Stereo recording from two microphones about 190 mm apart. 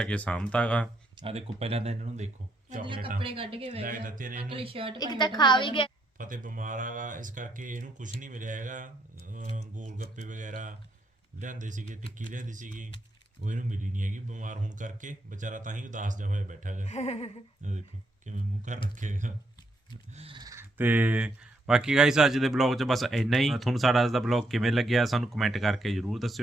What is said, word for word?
ਕੇ ਸਾਂਭਤਾਗਾ। ਆ ਦੇਖੋ ਪਹਿਲਾਂ ਤਾਂ ਇਹਨਾਂ ਨੂੰ ਦੇਖੋ ਚਾਕਲੇਟਾਂ ਕੱਪੜੇ ਕੱਢ ਕੇ ਲੈ ਦਿੱਤੇ ਨੇ ਇਹਨੂੰ, ਇੱਕ ਤਾਂ ਖਾ ਵੀ ਗਿਆ। ਫਤਿਹ ਬਿਮਾਰ ਆਗਾ ਇਸ ਕਰਕੇ ਇਹਨੂੰ ਕੁਝ ਨਹੀਂ ਮਿਲਿਆ ਹੈਗਾ। ਗੋਲ ਗੱਪੇ ਵਗੈਰਾ ਲਿਆਂਦੇ ਸੀਗੇ, ਟਿੱਕੀ ਲਿਆਂਦੀ ਸੀਗੀ, ਉਹ ਇਹਨੂੰ ਮਿਲੀ ਨਹੀਂ ਹੈਗੀ ਬਿਮਾਰ ਹੋਣ ਕਰਕੇ। ਵਿਚਾਰਾ ਤਾਂ ਹੀ ਉਦਾਸ ਜਾ ਹੋਇਆ ਬੈਠਾ ਗਾ। ਦੇਖੋ ਕਿਵੇਂ ਮੂੰਹ ਕਰ ਰੱਖਿਆ। ਤੇ ਬਾਕੀ ਗਾਇਸ ਅੱਜ ਦੇ ਬਲੌਗ 'ਚ ਬਸ ਇੰਨਾ ਹੀ। ਤੁਹਾਨੂੰ ਸਾਡਾ ਅੱਜ ਦਾ ਬਲੌਗ ਕਿਵੇਂ ਲੱਗਿਆ ਸਾਨੂੰ ਕਮੈਂਟ ਕਰਕੇ ਜ਼ਰੂਰ ਦੱਸਿਓ।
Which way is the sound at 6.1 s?
45° right (ahead or behind).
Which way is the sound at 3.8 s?
45° right (ahead or behind).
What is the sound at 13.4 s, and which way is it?
Speech, 40° right (ahead or behind).